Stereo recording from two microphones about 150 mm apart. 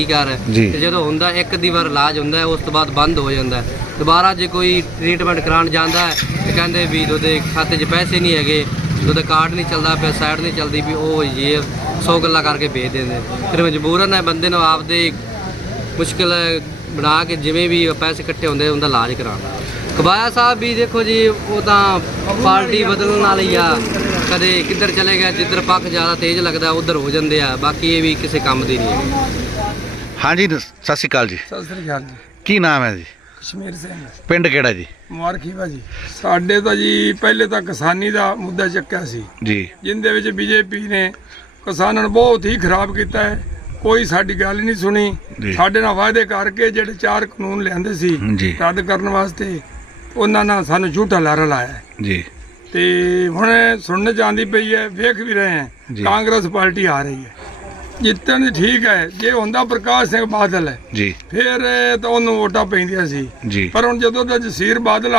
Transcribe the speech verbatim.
ਕਰ ਤੇ ਜਦੋਂ ਹੁੰਦਾ ਇੱਕ ਦੀ ਵਾਰ ਇਲਾਜ ਹੁੰਦਾ ਉਸ ਤੋਂ ਬਾਅਦ ਬੰਦ ਹੋ ਜਾਂਦਾ। ਦੁਬਾਰਾ ਜੇ ਕੋਈ ਟ੍ਰੀਟਮੈਂਟ ਕਰਾਉਣ ਜਾਂਦਾ ਹੈ ਤੇ ਕਹਿੰਦੇ ਵੀ ਉਹਦੇ ਖਾਤੇ 'ਚ ਪੈਸੇ ਨਹੀਂ ਹੈਗੇ, ਉਹਦਾ ਕਾਰਡ ਨਹੀਂ ਚੱਲਦਾ ਪਿਆ, ਸਾਈਡ ਨਹੀਂ ਚੱਲਦੀ ਵੀ, ਉਹ ਇਹ ਸੌ ਗੱਲਾਂ ਕਰਕੇ ਭੇਜ ਦਿੰਦੇ। ਫਿਰ ਮਜਬੂਰਨ ਹੈ ਬੰਦੇ ਨੂੰ ਆਪਦੇ ਮੁਸ਼ਕਿਲ ਬਣਾ ਕੇ ਜਿਵੇਂ ਵੀ ਪੈਸੇ ਇਕੱਠੇ ਹੁੰਦੇ ਉਹਦਾ ਇਲਾਜ ਕਰਾਉਣਾ। ਕਬਾਇਆ ਸਾਹਿਬ ਵੀ ਦੇਖੋ ਜੀ ਉਹ ਤਾਂ ਪਾਰਟੀ ਬਦਲਣ ਨਾਲ ਹੀ ਆ, ਕਦੇ ਕਿੱਧਰ ਚਲੇ ਗਿਆ, ਜਿੱਧਰ ਪੱਖ ਜ਼ਿਆਦਾ ਤੇਜ਼ ਲੱਗਦਾ ਉੱਧਰ ਹੋ ਜਾਂਦੇ ਆ, ਬਾਕੀ ਇਹ ਵੀ ਕਿਸੇ ਕੰਮ ਦੀ ਨਹੀਂ ਹੈ। ਹਾਂਜੀ ਸਤਿ ਸ਼੍ਰੀ ਅਕਾਲ ਜੀ। ਸਤਿ ਸ਼੍ਰੀ ਅਕਾਲ ਜੀ। ਕੀ ਨਾਮ ਹੈ ਜੀ? ਕਸ਼ਮੀਰ ਸਿੰਘ। ਪਿੰਡ ਕਿਹੜਾ ਜੀ? ਮੁਬਾਰਖੀਵਾ ਜੀ। ਸਾਡੇ ਤਾਂ ਜੀ ਪਹਿਲੇ ਤਾਂ ਕਿਸਾਨੀ ਦਾ ਮੁੱਦਾ ਚੱਕਿਆ ਸੀ ਜੀ, ਜਿੰਦੇ ਵਿੱਚ ਬੀਜੇਪੀ ਨੇ ਕਿਸਾਨਾਂ ਨੂੰ ਬਹੁਤ ਹੀ ਖਰਾਬ ਕੀਤਾ ਹੈ। ਕੋਈ ਸਾਡੀ ਗੱਲ ਨਹੀਂ ਸੁਣੀ, ਸਾਡੇ ਨਾਲ ਵਾਅਦੇ ਕਰਕੇ ਜਿਹੜੇ ਚਾਰ ਕਾਨੂੰਨ ਲਿਆਂਦੇ ਸੀ ਰੱਦ ਕਰਨ ਵਾਸਤੇ, ਉਹਨਾਂ ਨਾਲ ਸਾਨੂੰ ਝੂਠਾ ਲਾਰਾ ਲਾਇਆ ਜੀ। ਤੇ ਹੁਣ ਸੁਣਨ ਜਾਂਦੀ ਪਈ ਹੈ, ਵੇਖ ਵੀ ਰਹੇ ਹੈ ਕਾਂਗਰਸ ਪਾਰਟੀ ਆ ਰਹੀ ਹੈ ਜਿੱਤਣ ਦੀ। ਠੀਕ ਹੈ, ਜੇ ਹੁੰਦਾ ਪ੍ਰਕਾਸ਼ ਸਿੰਘ ਬਾਦਲ ਹੈ ਜੀ ਫਿਰ ਤਾਂ ਉਹਨੂੰ ਵੋਟਾਂ ਪੈਂਦੀਆਂ ਸੀ, ਪਰ ਹੁਣ ਜਦੋਂ ਦਾ ਜਸੀਰ ਬਾਦਲ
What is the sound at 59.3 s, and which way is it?
A man's voice, 10° left (ahead or behind).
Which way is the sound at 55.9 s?
5° left (ahead or behind).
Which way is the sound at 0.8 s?
10° left (ahead or behind).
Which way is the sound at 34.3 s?
Centre (ahead or behind).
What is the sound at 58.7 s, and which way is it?
Speech, 35° left (ahead or behind).